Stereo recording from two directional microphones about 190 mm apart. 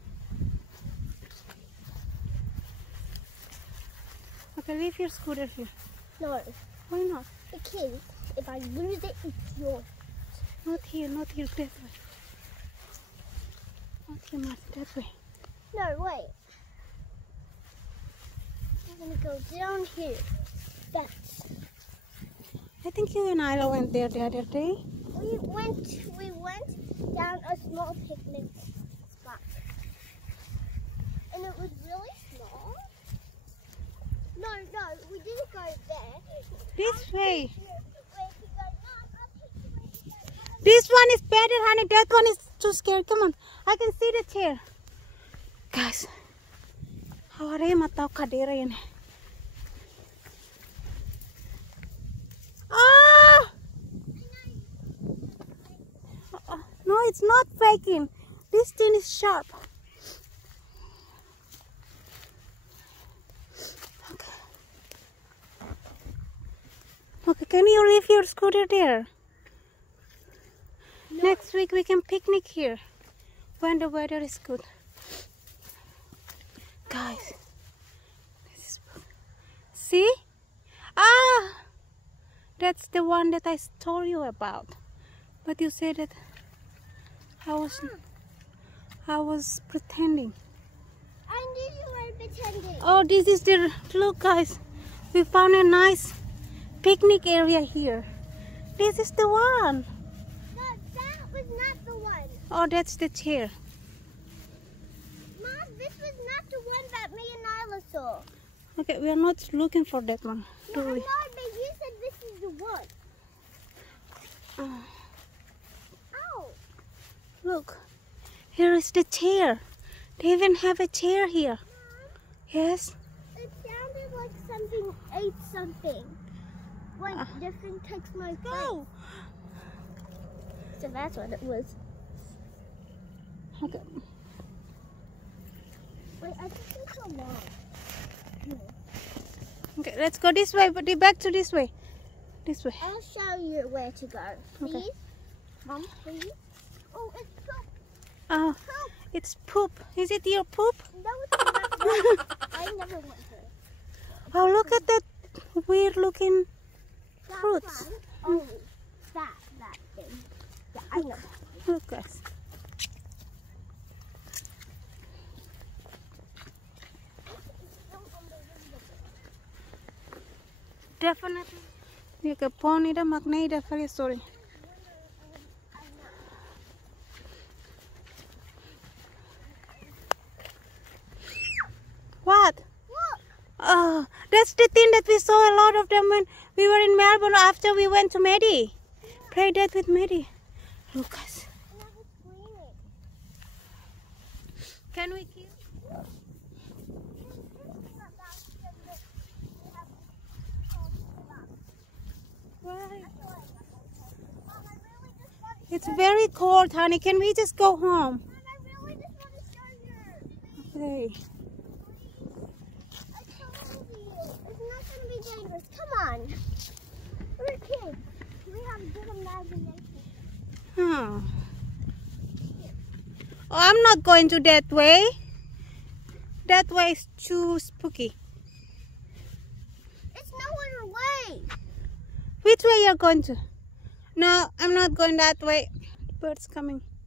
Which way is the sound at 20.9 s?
30° left (ahead or behind).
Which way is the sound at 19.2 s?
Centre (ahead or behind).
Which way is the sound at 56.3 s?
10° left (ahead or behind).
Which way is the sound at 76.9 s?
Centre (ahead or behind).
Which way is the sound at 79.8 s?
5° right (ahead or behind).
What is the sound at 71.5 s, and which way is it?
Speech, 5° right (ahead or behind).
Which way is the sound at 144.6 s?
20° right (ahead or behind).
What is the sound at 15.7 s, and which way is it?
Speech, 15° right (ahead or behind).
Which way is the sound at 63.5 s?
15° left (ahead or behind).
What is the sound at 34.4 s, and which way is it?
Speech, 10° left (ahead or behind).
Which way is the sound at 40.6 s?
5° right (ahead or behind).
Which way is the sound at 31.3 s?
20° left (ahead or behind).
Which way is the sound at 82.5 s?
5° right (ahead or behind).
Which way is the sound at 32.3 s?
30° left (ahead or behind).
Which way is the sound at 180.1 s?
35° left (ahead or behind).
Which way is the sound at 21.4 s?
20° left (ahead or behind).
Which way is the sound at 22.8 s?
Centre (ahead or behind).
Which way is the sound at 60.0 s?
20° left (ahead or behind).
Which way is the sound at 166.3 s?
5° right (ahead or behind).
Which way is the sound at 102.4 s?
Centre (ahead or behind).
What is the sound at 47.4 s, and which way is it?
Speech, centre (ahead or behind).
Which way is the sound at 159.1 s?
5° right (ahead or behind).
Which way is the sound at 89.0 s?
10° right (ahead or behind).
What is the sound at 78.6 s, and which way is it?
Whispering, 10° right (ahead or behind).